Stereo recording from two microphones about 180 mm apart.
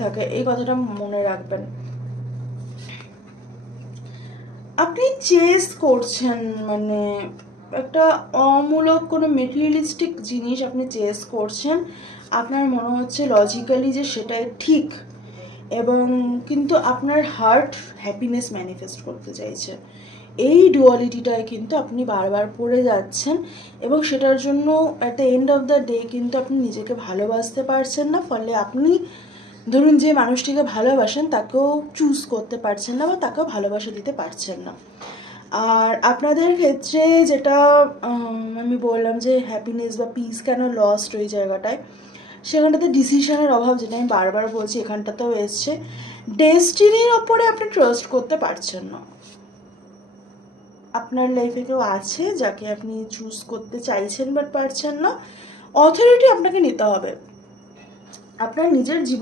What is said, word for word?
থাকে, এই কথাটা মনে রাখবেন। আপনি চেস করছেন, মানে একটা অমূলক কোনো মেটেরিয়ালিস্টিক জিনিস আপনি চেস করছেন, আপনার মনে হচ্ছে লজিক্যালি যে সেটাই ঠিক, এবং কিন্তু আপনার হার্ট হ্যাপিনেস ম্যানিফেস্ট করতে চাইছে। এই ডুয়ালিটিটায় কিন্তু আপনি বারবার পড়ে যাচ্ছেন, এবং সেটার জন্য at the end of the day কিন্তু আপনি নিজেকে ভালোবাসতে পারছেন না। ফলে আপনি ধরুন যে মানুষটিকে ভালোবাসেন তাকেও চুজ করতে পারছেন না, বা তাকেও ভালোবাসা দিতে পারছেন না। আর আপনাদের ক্ষেত্রে যেটা আমি বললাম যে হ্যাপিনেস বা পিস কেন লস্ট ওই জায়গাটায়, সেখানটাতে ডিসিশনের অভাব, যেটা আমি বারবার বলছি এখানটাতেও এসছে। ডেস্টিনির ওপরে আপনি ট্রাস্ট করতে পারছেন না। আপনার লাইফে কেউ আছে যাকে আপনি চুজ করতে চাইছেন বাট পারছেন না। অথরিটি আপনাকে নিতে হবে, আপনার নিজের জীবন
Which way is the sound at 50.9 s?
30° left (ahead or behind).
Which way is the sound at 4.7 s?
35° left (ahead or behind).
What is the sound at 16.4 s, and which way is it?
A woman's voice, 35° left (ahead or behind).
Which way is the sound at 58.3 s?
25° left (ahead or behind).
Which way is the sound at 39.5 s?
25° left (ahead or behind).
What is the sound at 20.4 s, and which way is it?
A woman's voice, 35° left (ahead or behind).